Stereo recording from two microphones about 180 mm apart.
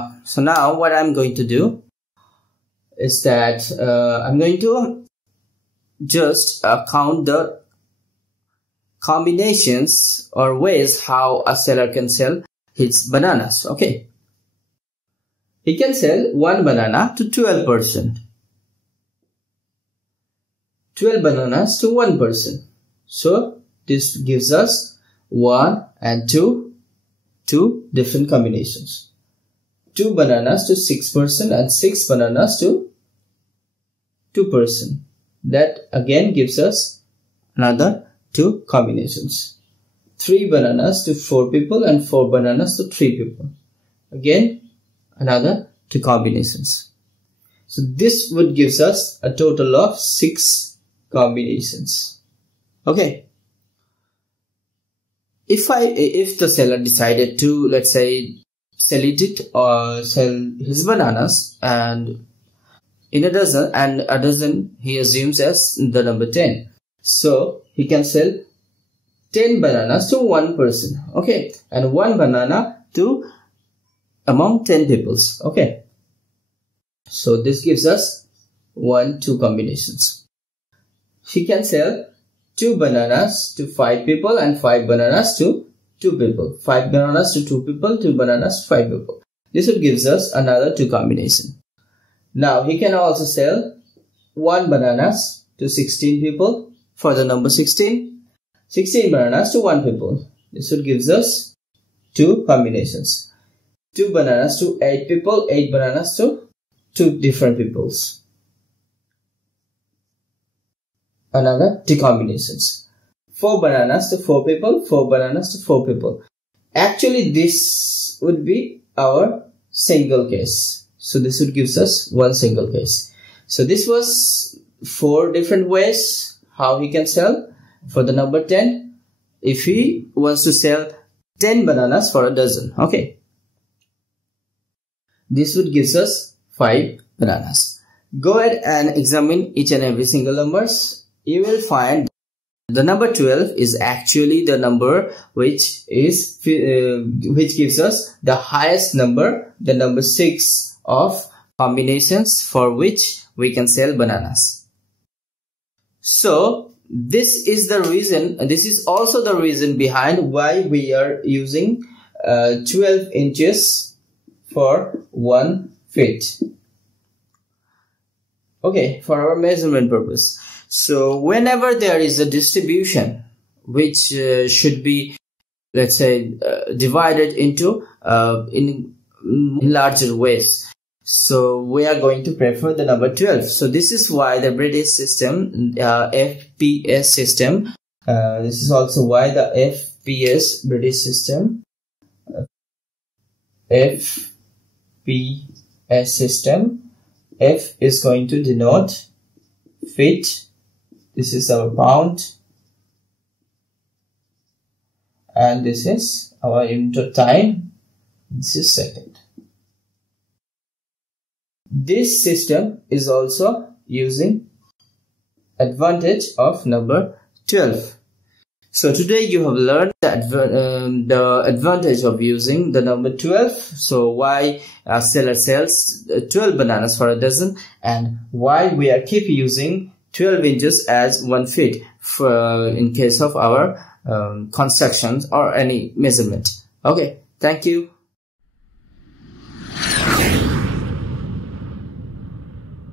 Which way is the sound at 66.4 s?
10° left (ahead or behind).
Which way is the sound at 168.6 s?
5° left (ahead or behind).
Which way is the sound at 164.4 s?
Centre (ahead or behind).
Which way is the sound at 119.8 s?
10° left (ahead or behind).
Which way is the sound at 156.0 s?
5° left (ahead or behind).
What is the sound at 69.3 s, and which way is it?
Speech, 5° left (ahead or behind).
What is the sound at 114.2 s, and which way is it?
Speech, 15° left (ahead or behind).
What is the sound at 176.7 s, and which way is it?
Speech, 10° left (ahead or behind).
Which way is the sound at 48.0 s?
5° left (ahead or behind).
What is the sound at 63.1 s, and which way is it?
Speech, 10° left (ahead or behind).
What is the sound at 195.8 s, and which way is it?
Speech, centre (ahead or behind).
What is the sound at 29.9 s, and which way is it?
Speech, 5° left (ahead or behind).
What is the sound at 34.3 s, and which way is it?
Speech, 10° left (ahead or behind).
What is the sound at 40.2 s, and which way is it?
Speech, 10° left (ahead or behind).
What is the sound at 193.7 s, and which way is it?
Speech, centre (ahead or behind).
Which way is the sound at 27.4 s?
15° left (ahead or behind).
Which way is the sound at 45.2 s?
5° left (ahead or behind).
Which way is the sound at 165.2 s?
Centre (ahead or behind).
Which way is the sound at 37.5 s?
15° left (ahead or behind).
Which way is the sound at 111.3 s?
10° left (ahead or behind).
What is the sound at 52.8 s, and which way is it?
Speech, 20° left (ahead or behind).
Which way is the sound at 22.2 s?
15° left (ahead or behind).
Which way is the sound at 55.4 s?
15° left (ahead or behind).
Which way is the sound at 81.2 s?
10° left (ahead or behind).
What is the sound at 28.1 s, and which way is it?
Speech, 5° left (ahead or behind).